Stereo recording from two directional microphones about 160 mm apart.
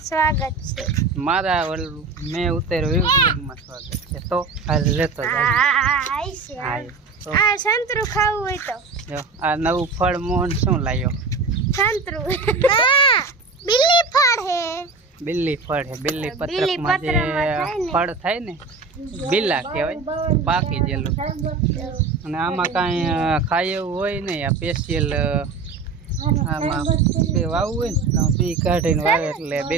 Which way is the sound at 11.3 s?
20° left (ahead or behind).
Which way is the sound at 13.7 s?
30° left (ahead or behind).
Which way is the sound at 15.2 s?
10° right (ahead or behind).